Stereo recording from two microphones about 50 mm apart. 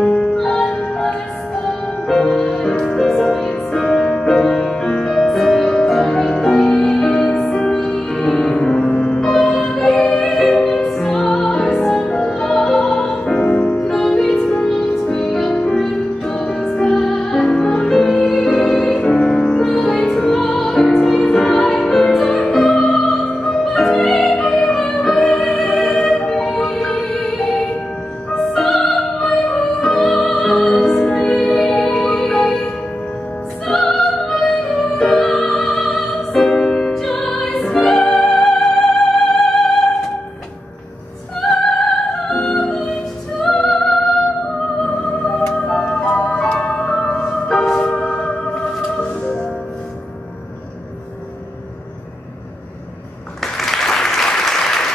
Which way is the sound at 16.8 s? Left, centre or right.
Centre.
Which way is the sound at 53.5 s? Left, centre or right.
Centre.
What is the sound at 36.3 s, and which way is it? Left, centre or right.
Organ, centre.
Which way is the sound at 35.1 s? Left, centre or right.
Centre.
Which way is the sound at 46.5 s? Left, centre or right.
Left.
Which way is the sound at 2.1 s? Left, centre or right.
Centre.